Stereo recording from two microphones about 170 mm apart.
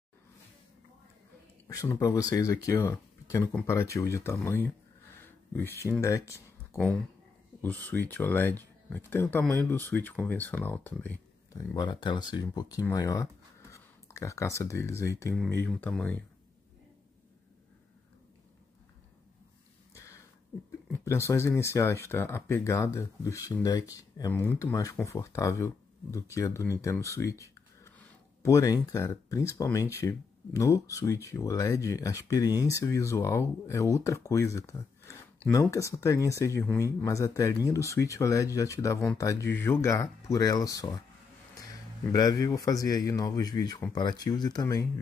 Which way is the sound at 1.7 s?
20° left (ahead or behind).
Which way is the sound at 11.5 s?
25° left (ahead or behind).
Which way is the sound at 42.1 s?
20° left (ahead or behind).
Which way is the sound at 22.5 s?
15° left (ahead or behind).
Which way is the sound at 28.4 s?
20° left (ahead or behind).